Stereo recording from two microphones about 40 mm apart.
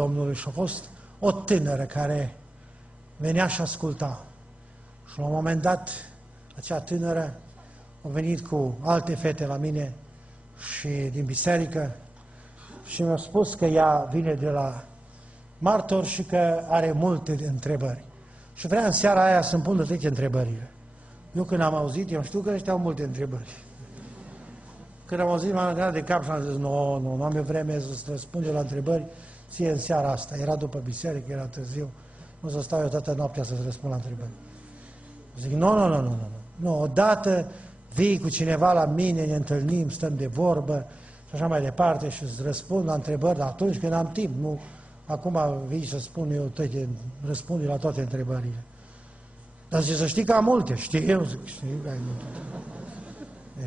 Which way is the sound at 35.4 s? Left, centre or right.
Right.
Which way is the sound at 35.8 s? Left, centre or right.
Right.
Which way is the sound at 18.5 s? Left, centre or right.
Right.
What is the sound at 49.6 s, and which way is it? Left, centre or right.
A man's voice, right.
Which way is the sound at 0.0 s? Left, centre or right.
Right.